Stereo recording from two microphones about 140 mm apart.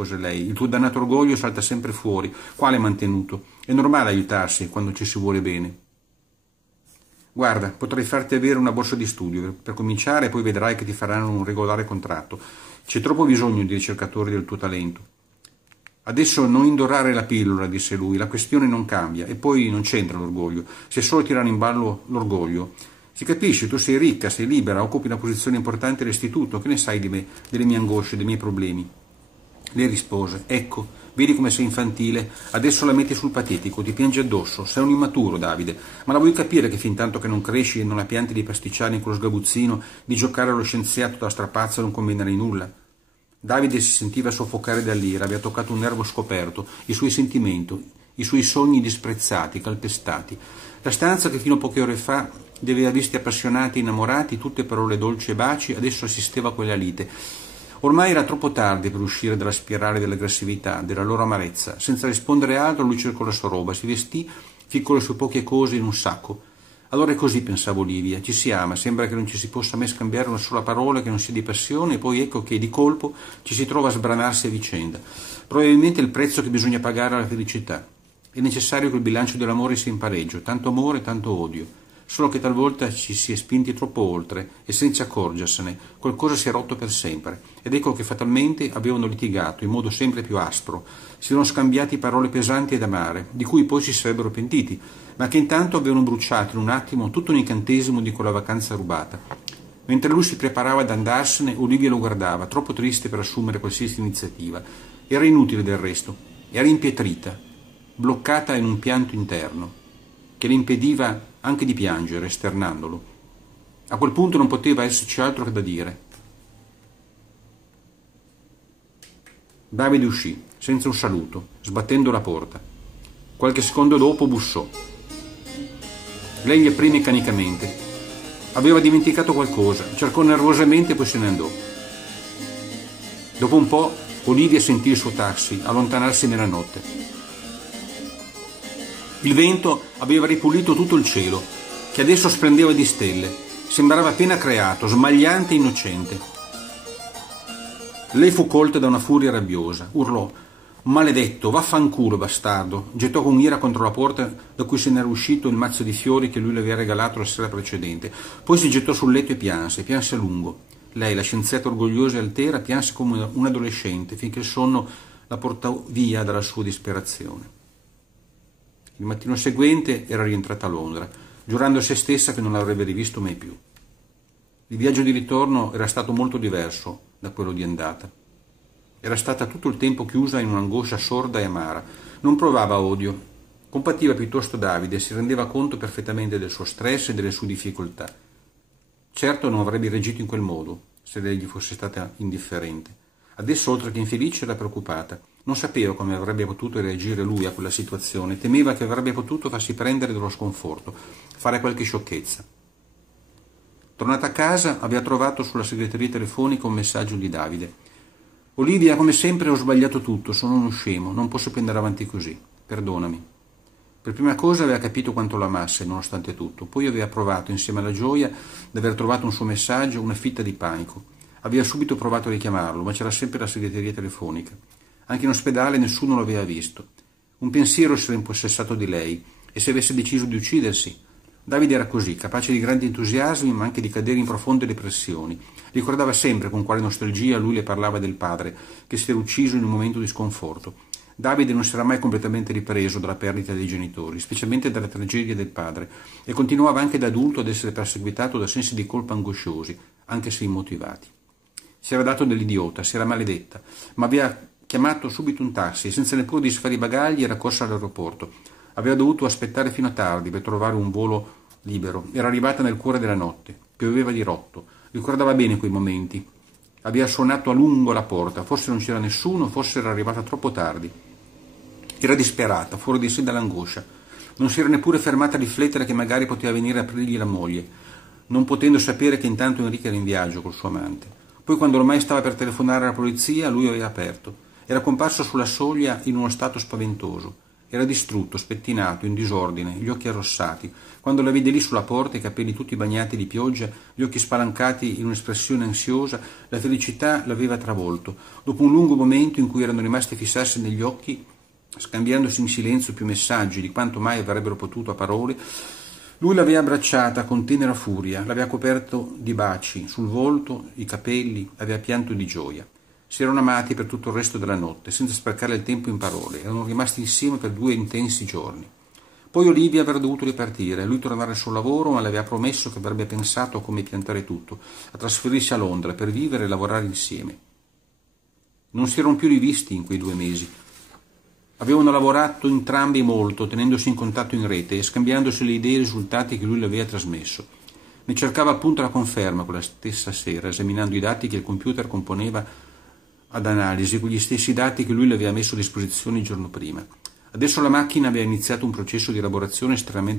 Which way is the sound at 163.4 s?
15° left (ahead or behind).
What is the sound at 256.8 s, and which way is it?
Speech, 15° left (ahead or behind).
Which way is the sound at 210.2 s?
15° left (ahead or behind).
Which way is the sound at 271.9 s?
10° left (ahead or behind).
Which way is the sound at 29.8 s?
10° left (ahead or behind).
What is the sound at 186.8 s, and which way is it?
Speech, 10° left (ahead or behind).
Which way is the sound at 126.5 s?
15° left (ahead or behind).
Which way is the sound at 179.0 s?
15° left (ahead or behind).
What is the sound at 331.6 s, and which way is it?
Speech, 15° left (ahead or behind).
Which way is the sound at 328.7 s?
15° left (ahead or behind).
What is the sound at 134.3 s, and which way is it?
Speech, 15° left (ahead or behind).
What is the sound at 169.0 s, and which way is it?
Speech, 15° left (ahead or behind).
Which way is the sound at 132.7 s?
5° left (ahead or behind).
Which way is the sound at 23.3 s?
10° left (ahead or behind).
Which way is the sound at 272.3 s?
15° left (ahead or behind).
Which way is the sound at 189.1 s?
15° left (ahead or behind).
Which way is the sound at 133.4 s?
15° left (ahead or behind).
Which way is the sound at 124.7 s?
Centre (ahead or behind).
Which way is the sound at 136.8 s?
5° left (ahead or behind).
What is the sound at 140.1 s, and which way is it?
Speech, 15° left (ahead or behind).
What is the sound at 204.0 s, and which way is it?
Speech, 15° left (ahead or behind).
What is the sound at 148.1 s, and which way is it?
Speech, 15° left (ahead or behind).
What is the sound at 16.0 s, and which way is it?
Speech, 15° left (ahead or behind).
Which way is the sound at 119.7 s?
15° left (ahead or behind).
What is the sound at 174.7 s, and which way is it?
Speech, 15° left (ahead or behind).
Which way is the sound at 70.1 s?
15° left (ahead or behind).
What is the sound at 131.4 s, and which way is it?
Harpsichord, 5° left (ahead or behind).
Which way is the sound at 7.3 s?
10° left (ahead or behind).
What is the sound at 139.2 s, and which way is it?
Speech, 15° left (ahead or behind).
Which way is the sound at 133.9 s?
5° left (ahead or behind).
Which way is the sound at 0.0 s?
15° left (ahead or behind).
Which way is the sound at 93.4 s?
10° left (ahead or behind).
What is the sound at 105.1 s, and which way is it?
Speech, 15° left (ahead or behind).